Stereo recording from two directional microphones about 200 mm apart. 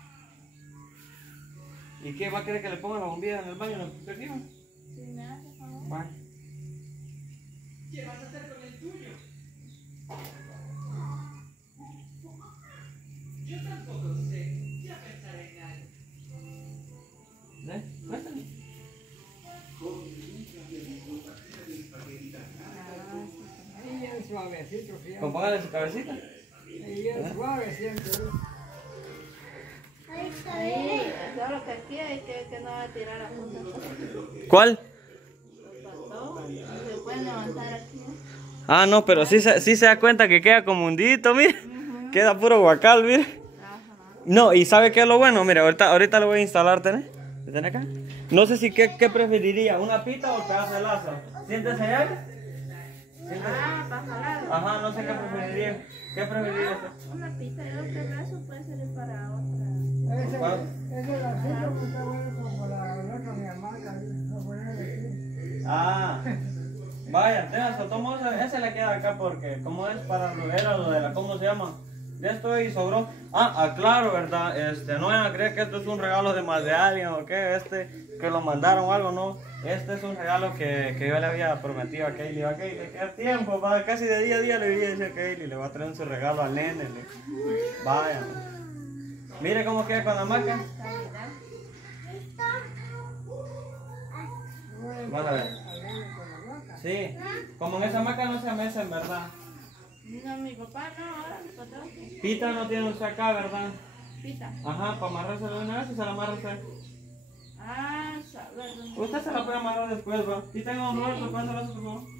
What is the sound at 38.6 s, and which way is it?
A man's voice, 25° left (ahead or behind).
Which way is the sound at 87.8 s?
15° right (ahead or behind).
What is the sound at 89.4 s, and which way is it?
Speech, 15° right (ahead or behind).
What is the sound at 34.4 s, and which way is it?
A man's voice, 15° left (ahead or behind).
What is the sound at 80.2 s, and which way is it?
A man's voice, 5° right (ahead or behind).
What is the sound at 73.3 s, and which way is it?
Speech, 15° right (ahead or behind).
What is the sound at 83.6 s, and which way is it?
Speech, 15° right (ahead or behind).